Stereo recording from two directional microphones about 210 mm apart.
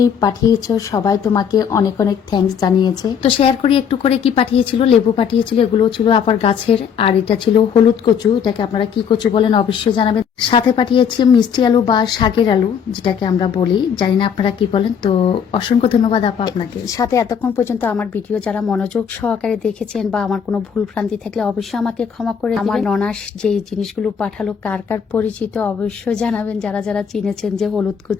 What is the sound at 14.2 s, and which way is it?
Speech, 25° left (ahead or behind).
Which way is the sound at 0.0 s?
15° left (ahead or behind).